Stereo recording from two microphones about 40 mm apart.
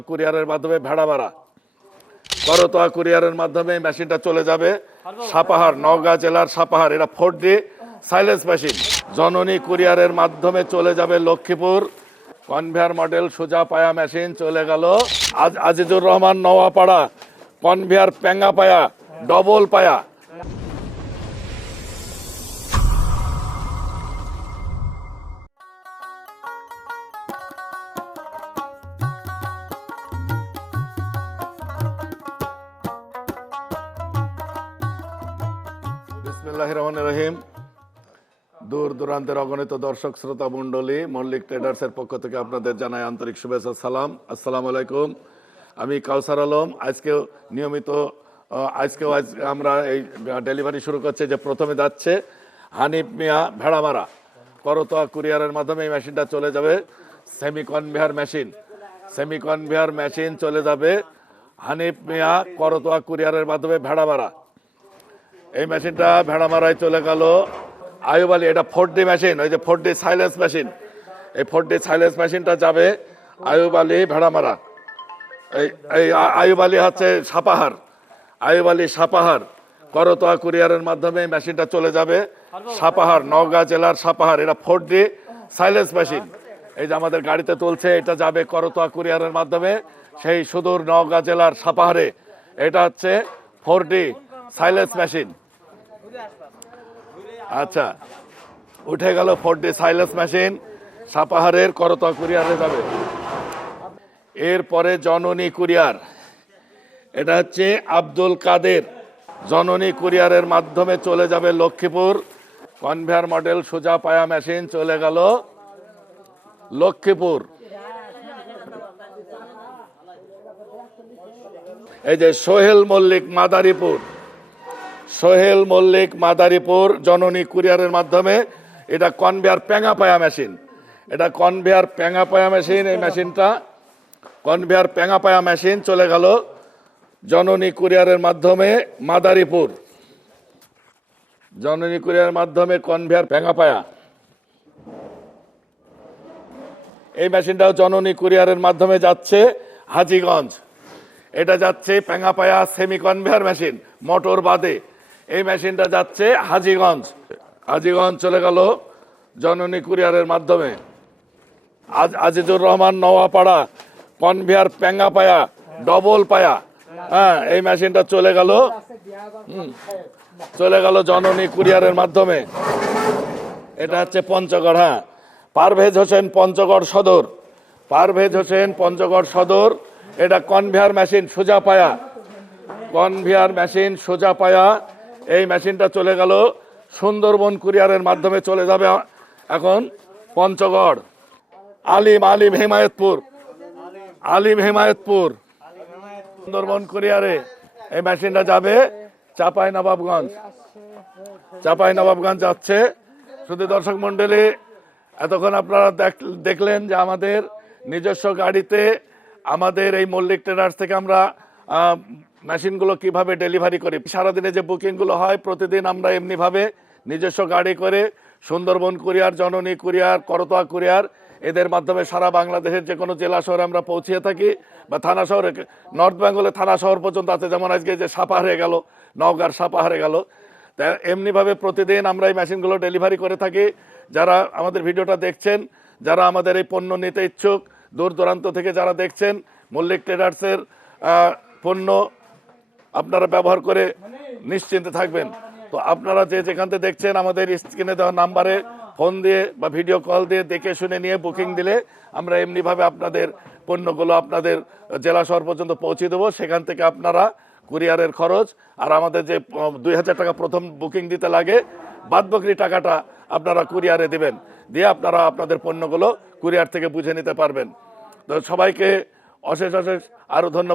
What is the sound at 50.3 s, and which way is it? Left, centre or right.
A man's voice, right.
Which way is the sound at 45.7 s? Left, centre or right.
Right.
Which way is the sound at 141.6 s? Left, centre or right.
Right.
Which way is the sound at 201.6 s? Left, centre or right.
Right.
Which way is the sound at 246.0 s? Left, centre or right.
Right.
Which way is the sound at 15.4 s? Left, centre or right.
Right.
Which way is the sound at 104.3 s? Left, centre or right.
Right.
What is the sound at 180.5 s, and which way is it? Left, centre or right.
A man's voice, right.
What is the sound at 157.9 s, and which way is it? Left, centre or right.
A man's voice, right.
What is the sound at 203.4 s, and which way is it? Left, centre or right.
A man's voice, right.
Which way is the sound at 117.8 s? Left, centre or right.
Left.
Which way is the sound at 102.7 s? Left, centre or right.
Centre.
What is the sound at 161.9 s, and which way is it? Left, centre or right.
A man's voice, right.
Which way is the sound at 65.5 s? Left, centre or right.
Right.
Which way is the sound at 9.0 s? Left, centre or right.
Right.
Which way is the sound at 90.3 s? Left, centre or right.
Right.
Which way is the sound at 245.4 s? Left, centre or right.
Right.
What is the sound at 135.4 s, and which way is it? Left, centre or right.
A man's voice, right.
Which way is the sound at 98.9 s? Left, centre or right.
Right.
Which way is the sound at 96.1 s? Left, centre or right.
Left.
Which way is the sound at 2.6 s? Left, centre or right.
Right.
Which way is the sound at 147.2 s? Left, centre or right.
Right.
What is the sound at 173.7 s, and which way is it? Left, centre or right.
A man's voice, right.